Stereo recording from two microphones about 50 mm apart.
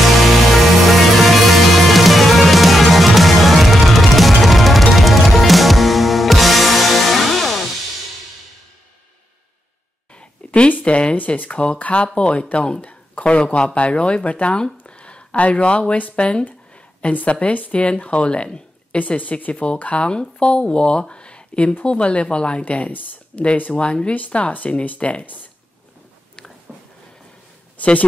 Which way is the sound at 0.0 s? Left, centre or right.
Centre.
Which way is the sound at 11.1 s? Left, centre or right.
Left.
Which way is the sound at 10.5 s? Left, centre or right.
Left.